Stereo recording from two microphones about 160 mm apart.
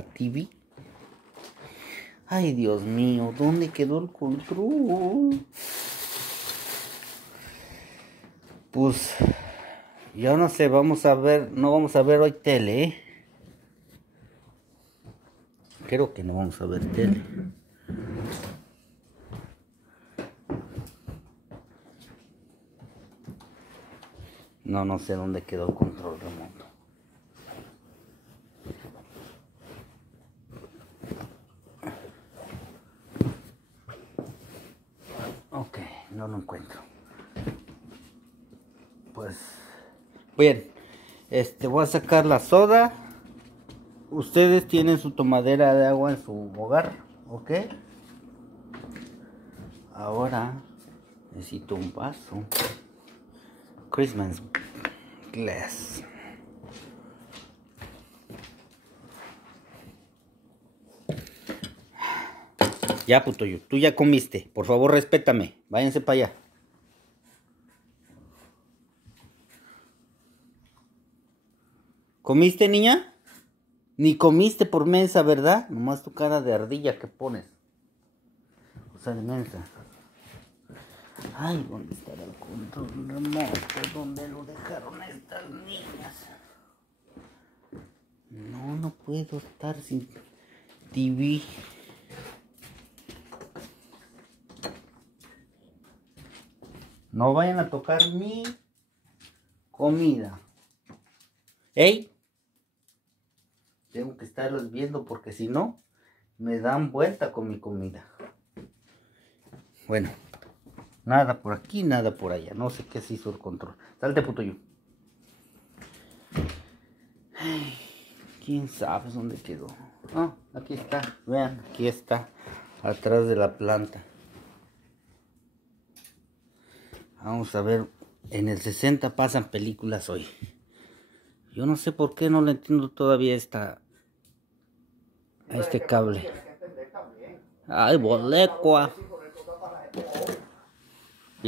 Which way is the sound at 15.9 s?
65° right (ahead or behind).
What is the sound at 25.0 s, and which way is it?
Speech, 20° right (ahead or behind).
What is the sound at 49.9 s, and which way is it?
Speech, 20° right (ahead or behind).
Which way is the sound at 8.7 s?
55° right (ahead or behind).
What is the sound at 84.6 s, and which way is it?
Speech, 20° left (ahead or behind).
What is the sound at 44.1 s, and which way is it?
Speech, 35° right (ahead or behind).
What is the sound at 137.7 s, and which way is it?
Speech, 35° right (ahead or behind).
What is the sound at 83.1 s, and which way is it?
Speech, 35° left (ahead or behind).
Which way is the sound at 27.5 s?
65° left (ahead or behind).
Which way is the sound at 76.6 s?
35° right (ahead or behind).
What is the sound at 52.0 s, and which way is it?
Speech, 45° right (ahead or behind).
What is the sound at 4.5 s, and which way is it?
Speech, 30° right (ahead or behind).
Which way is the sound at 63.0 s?
40° right (ahead or behind).